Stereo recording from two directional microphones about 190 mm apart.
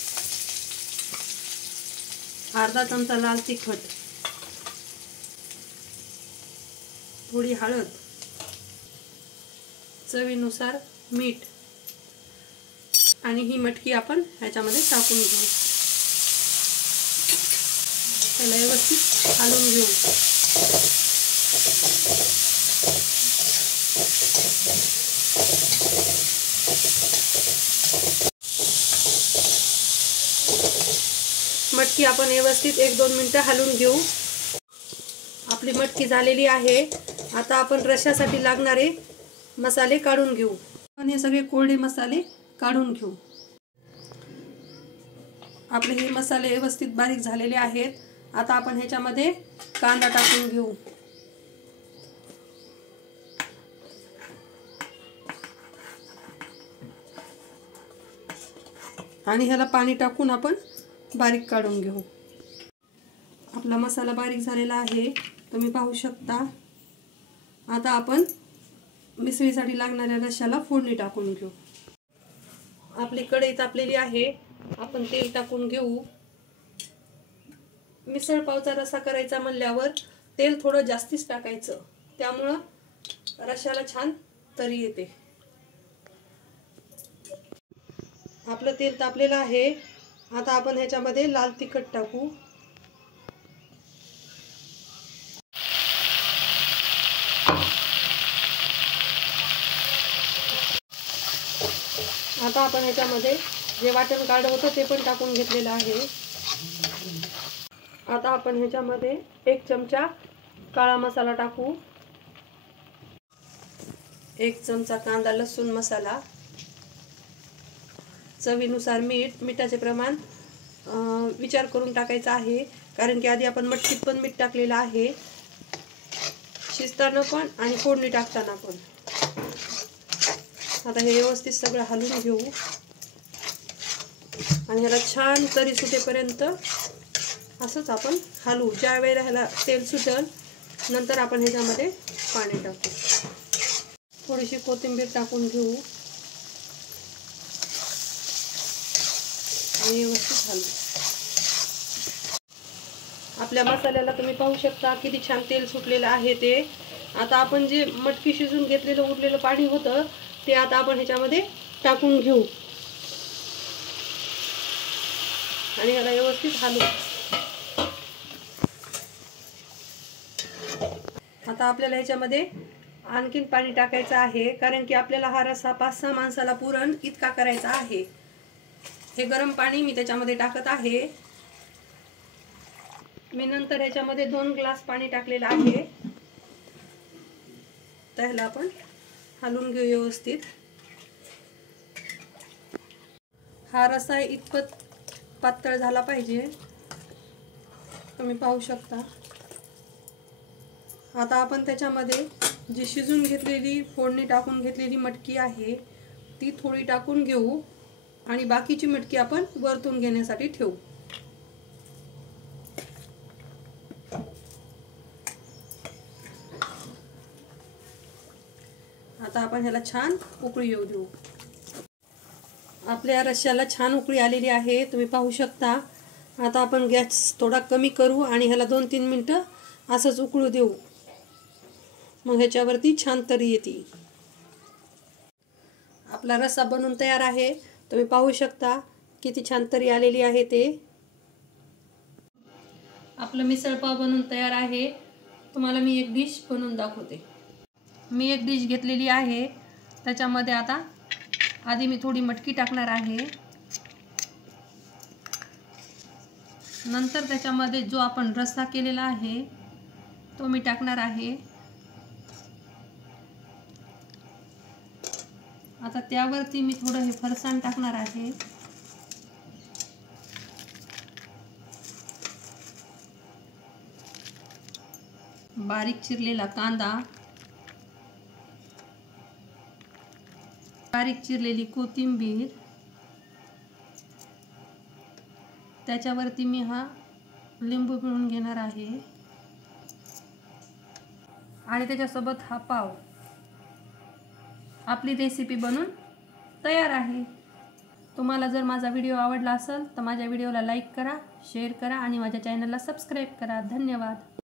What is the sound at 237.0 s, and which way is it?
Speech, 55° left (ahead or behind).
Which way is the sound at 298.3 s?
10° right (ahead or behind).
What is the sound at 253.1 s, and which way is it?
Speech, 15° left (ahead or behind).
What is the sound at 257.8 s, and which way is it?
A woman's voice, 10° left (ahead or behind).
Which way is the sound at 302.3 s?
10° right (ahead or behind).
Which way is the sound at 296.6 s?
Centre (ahead or behind).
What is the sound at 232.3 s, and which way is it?
A woman's voice, 45° left (ahead or behind).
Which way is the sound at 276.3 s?
15° left (ahead or behind).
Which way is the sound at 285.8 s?
15° left (ahead or behind).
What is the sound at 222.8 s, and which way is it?
A woman's voice, 50° left (ahead or behind).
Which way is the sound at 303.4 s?
5° left (ahead or behind).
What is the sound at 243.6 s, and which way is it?
A woman's voice, 40° right (ahead or behind).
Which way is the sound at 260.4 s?
5° left (ahead or behind).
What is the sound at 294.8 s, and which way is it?
A woman's voice, centre (ahead or behind).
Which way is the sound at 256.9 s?
5° left (ahead or behind).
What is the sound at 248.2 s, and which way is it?
A woman's voice, 5° right (ahead or behind).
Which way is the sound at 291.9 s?
10° right (ahead or behind).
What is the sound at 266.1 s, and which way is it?
A woman's voice, 15° left (ahead or behind).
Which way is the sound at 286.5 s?
5° left (ahead or behind).